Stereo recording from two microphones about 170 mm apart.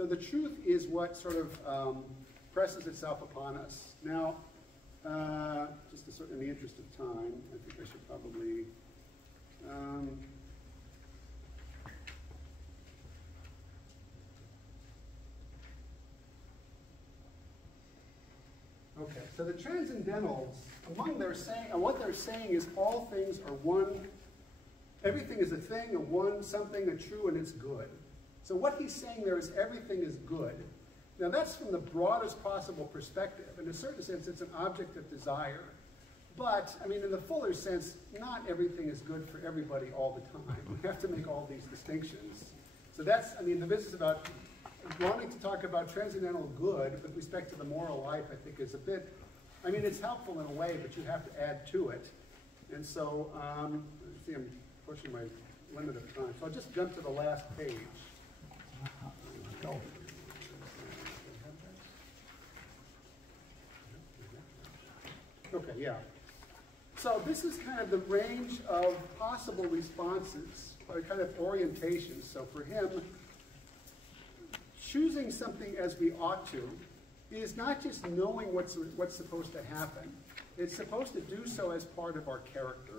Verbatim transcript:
So the truth is what sort of um, presses itself upon us. Now, uh, just to sort of, in the interest of time, I think I should probably. Um, Okay, so the Transcendentals, among their saying, and what they're saying is all things are one, everything is a thing, a one, something, a true, and it's good. So what he's saying there is everything is good. Now that's from the broadest possible perspective. In a certain sense, it's an object of desire. But, I mean, in the fuller sense, not everything is good for everybody all the time. We have to make all these distinctions. So that's, I mean, the business about wanting to talk about transcendental good with respect to the moral life, I think, is a bit, I mean, it's helpful in a way, but you have to add to it. And so, um, let's see, I'm pushing my limit of time. So I'll just jump to the last page. Go. Okay, yeah. So this is kind of the range of possible responses, or kind of orientations. So for him, choosing something as we ought to is not just knowing what's, what's supposed to happen. It's supposed to do so as part of our character.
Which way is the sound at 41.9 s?
15° left (ahead or behind).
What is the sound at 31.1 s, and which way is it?
A man's voice, 10° left (ahead or behind).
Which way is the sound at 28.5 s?
15° left (ahead or behind).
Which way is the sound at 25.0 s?
15° left (ahead or behind).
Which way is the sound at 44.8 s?
5° right (ahead or behind).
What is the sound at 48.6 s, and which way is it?
Speech, 10° left (ahead or behind).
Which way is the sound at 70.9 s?
15° left (ahead or behind).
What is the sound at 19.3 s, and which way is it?
Speech, centre (ahead or behind).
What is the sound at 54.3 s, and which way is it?
Speech, 10° left (ahead or behind).